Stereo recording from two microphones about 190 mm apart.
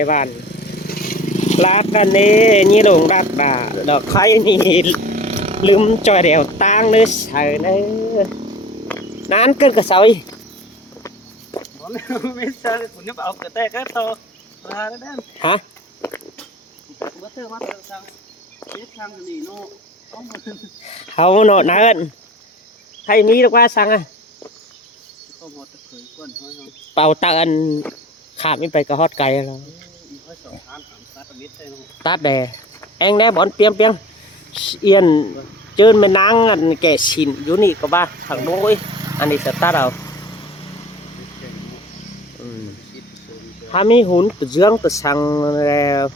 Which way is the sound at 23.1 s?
50° left (ahead or behind).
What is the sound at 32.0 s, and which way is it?
Speech, 25° left (ahead or behind).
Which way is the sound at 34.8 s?
20° left (ahead or behind).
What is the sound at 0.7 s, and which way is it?
Speech, 55° left (ahead or behind).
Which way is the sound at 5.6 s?
30° left (ahead or behind).